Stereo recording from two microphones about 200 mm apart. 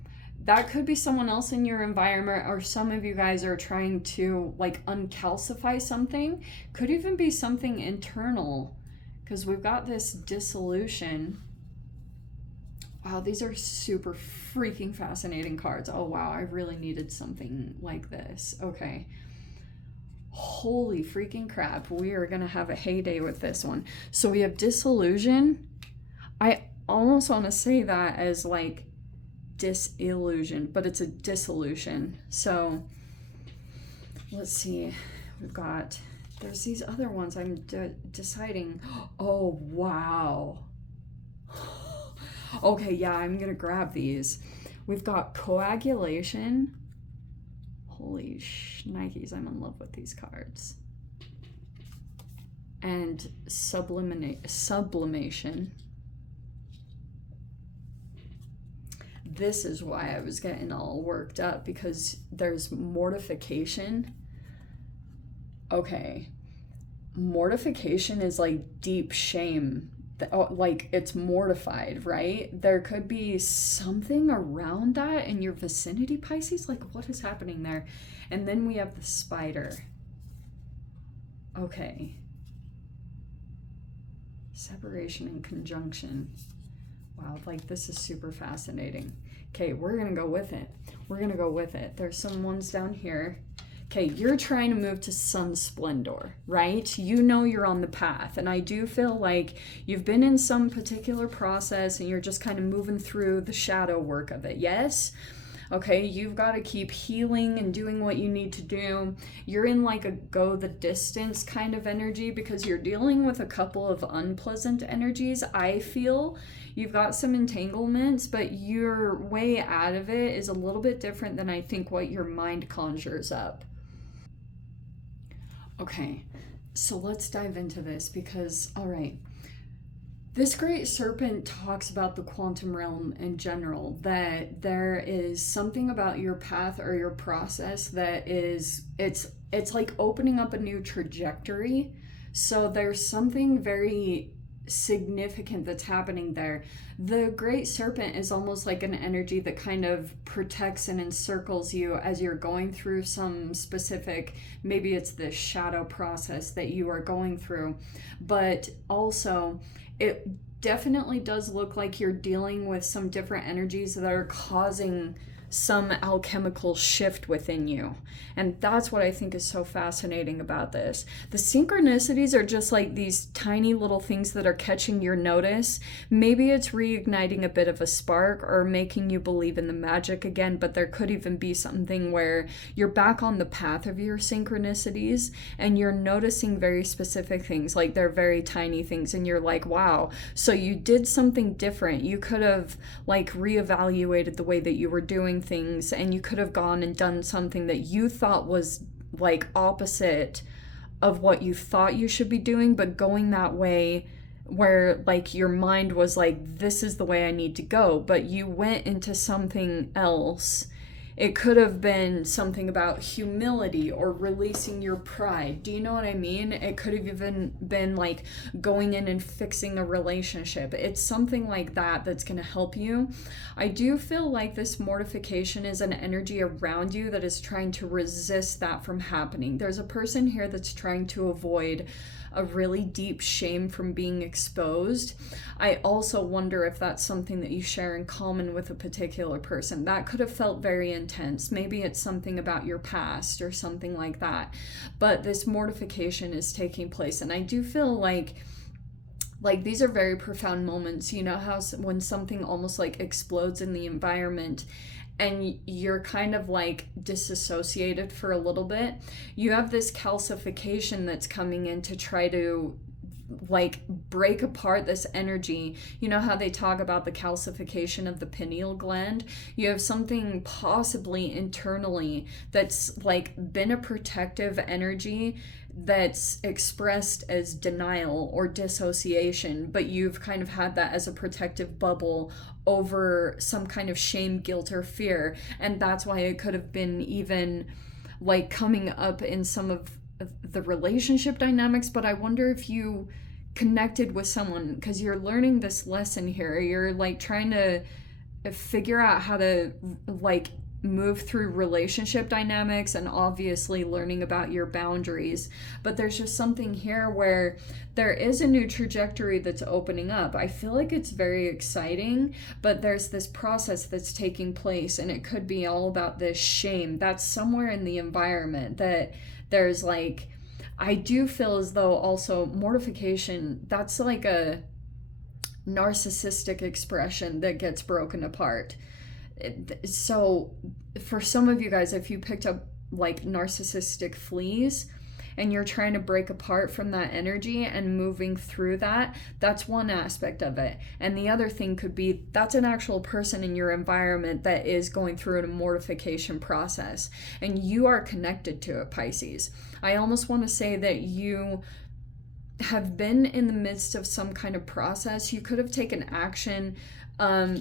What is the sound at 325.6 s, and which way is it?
Speech, 55° left (ahead or behind).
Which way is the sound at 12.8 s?
45° left (ahead or behind).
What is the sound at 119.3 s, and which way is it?
A woman's voice, 50° left (ahead or behind).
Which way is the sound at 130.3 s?
55° left (ahead or behind).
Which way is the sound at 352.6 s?
55° left (ahead or behind).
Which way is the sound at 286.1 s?
55° left (ahead or behind).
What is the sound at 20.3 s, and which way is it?
A woman's voice, 45° left (ahead or behind).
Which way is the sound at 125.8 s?
45° left (ahead or behind).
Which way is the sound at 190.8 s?
60° left (ahead or behind).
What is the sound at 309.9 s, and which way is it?
Speech, 50° left (ahead or behind).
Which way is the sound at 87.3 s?
50° left (ahead or behind).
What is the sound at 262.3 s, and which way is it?
Speech, 55° left (ahead or behind).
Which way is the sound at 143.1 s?
50° left (ahead or behind).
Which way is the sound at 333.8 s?
50° left (ahead or behind).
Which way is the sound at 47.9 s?
45° left (ahead or behind).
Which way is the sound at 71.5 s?
55° left (ahead or behind).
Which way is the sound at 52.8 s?
45° left (ahead or behind).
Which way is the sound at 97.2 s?
55° left (ahead or behind).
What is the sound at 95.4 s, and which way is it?
Speech, 40° left (ahead or behind).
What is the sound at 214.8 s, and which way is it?
A woman's voice, 60° left (ahead or behind).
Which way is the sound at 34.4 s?
55° left (ahead or behind).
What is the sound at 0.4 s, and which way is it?
A woman's voice, 45° left (ahead or behind).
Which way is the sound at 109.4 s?
45° left (ahead or behind).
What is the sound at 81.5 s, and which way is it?
A woman's voice, 55° left (ahead or behind).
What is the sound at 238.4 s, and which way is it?
Speech, 55° left (ahead or behind).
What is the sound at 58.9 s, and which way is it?
Speech, 55° left (ahead or behind).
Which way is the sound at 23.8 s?
50° left (ahead or behind).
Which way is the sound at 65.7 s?
55° left (ahead or behind).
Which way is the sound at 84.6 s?
55° left (ahead or behind).